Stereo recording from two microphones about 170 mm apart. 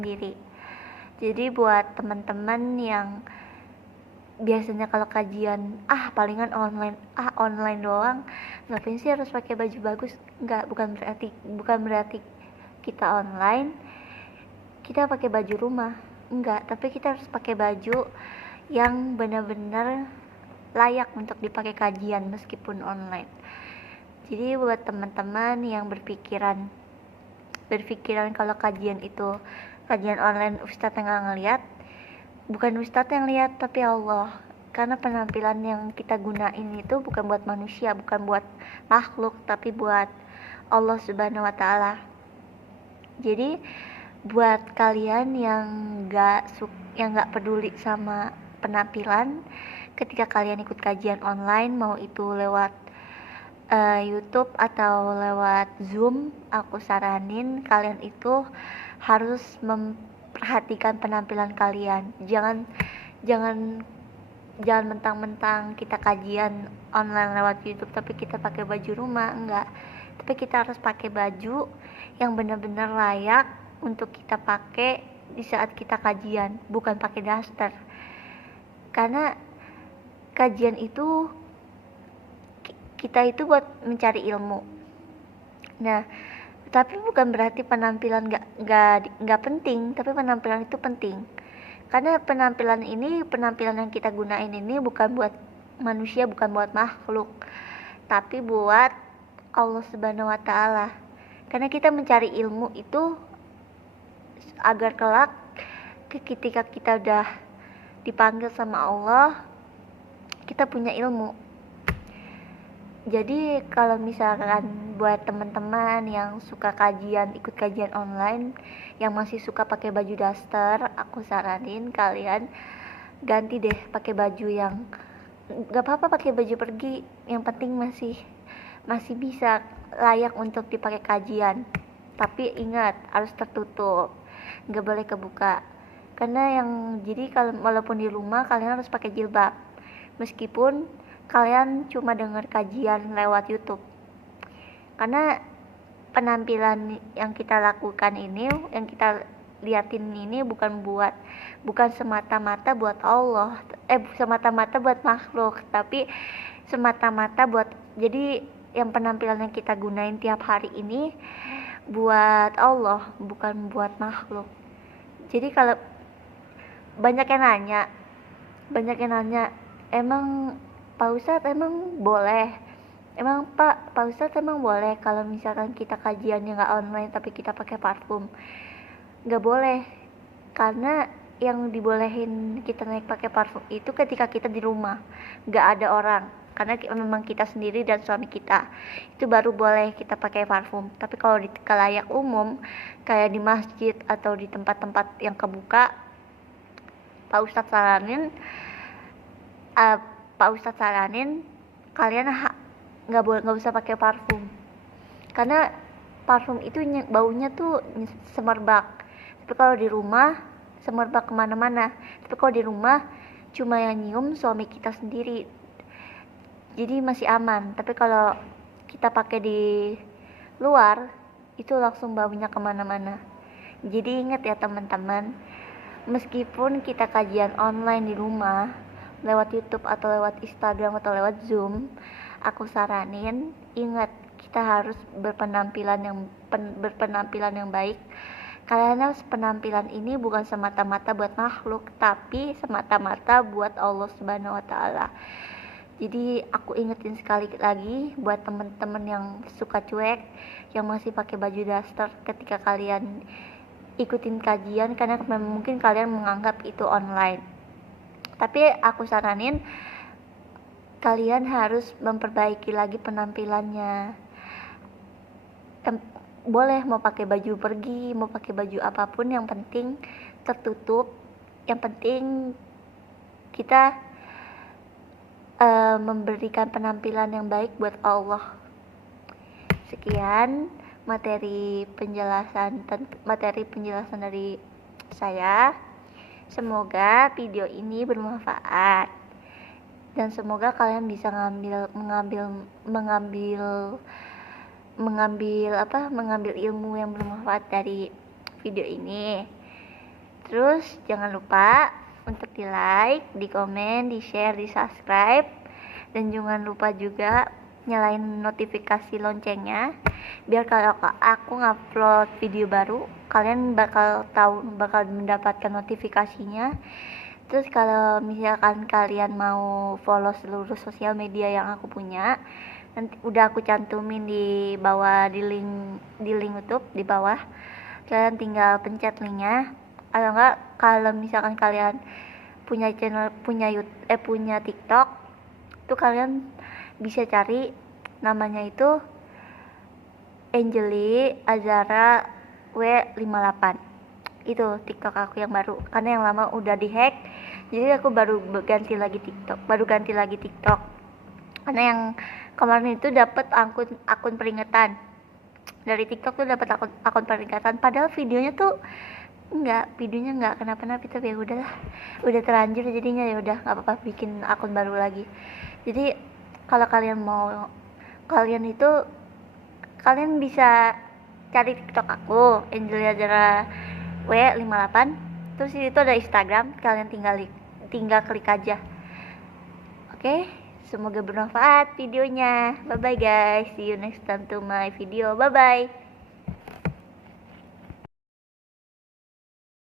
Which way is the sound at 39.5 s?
60° right (ahead or behind).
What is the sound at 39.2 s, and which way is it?
A woman's voice, 35° right (ahead or behind).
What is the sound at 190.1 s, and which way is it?
Speech, 65° right (ahead or behind).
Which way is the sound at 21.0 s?
60° right (ahead or behind).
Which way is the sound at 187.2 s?
5° right (ahead or behind).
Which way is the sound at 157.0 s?
60° right (ahead or behind).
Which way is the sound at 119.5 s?
60° right (ahead or behind).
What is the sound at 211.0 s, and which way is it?
A woman's voice, 65° right (ahead or behind).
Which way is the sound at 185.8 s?
55° right (ahead or behind).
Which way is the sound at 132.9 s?
60° right (ahead or behind).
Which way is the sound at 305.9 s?
5° right (ahead or behind).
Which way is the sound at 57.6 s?
60° right (ahead or behind).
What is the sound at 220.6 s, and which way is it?
A woman's voice, 65° right (ahead or behind).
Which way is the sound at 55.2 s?
60° right (ahead or behind).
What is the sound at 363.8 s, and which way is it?
A woman's voice, 55° right (ahead or behind).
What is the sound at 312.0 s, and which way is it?
A woman's voice, 55° right (ahead or behind).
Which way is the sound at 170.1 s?
25° right (ahead or behind).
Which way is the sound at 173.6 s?
60° right (ahead or behind).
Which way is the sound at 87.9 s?
5° right (ahead or behind).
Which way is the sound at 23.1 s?
5° right (ahead or behind).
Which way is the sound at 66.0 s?
60° right (ahead or behind).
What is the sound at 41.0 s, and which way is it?
A woman's voice, 60° right (ahead or behind).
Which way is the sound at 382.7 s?
60° right (ahead or behind).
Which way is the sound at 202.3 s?
5° right (ahead or behind).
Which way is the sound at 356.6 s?
50° right (ahead or behind).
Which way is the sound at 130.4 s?
55° right (ahead or behind).